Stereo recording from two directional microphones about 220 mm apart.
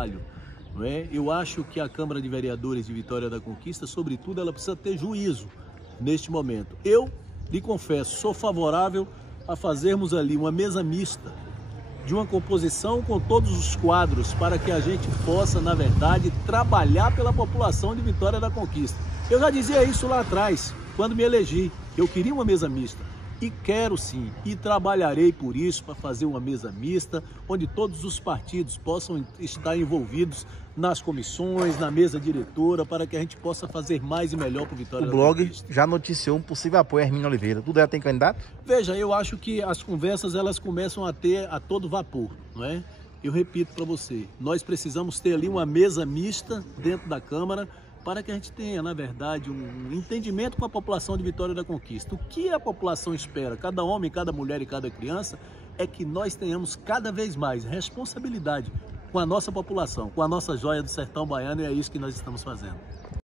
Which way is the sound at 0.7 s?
5° left (ahead or behind).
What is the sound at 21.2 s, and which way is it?
A man's voice, centre (ahead or behind).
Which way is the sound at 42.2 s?
5° left (ahead or behind).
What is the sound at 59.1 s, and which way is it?
A man's voice, 5° left (ahead or behind).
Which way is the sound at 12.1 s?
Centre (ahead or behind).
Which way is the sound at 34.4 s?
Centre (ahead or behind).